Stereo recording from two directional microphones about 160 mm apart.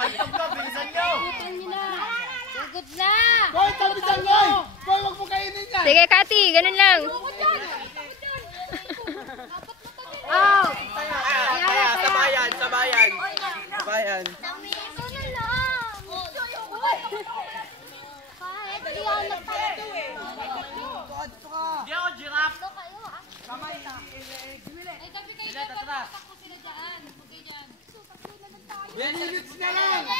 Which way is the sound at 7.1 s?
30° right (ahead or behind).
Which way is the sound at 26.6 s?
30° left (ahead or behind).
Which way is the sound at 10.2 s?
Centre (ahead or behind).